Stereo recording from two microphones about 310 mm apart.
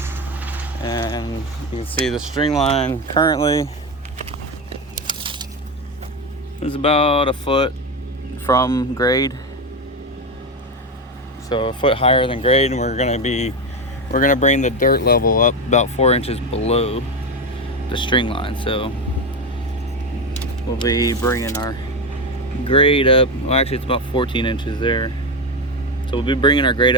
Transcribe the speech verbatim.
And you can see the string line currently is about a foot from grade. So a foot higher than grade, and we're gonna be, we're gonna bring the dirt level up about four inches below the string line. So we'll be bringing our grade up. Well, actually it's about fourteen inches there. So we'll be bringing our grade up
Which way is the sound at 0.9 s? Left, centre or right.
Centre.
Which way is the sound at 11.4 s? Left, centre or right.
Centre.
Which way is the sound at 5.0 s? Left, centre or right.
Centre.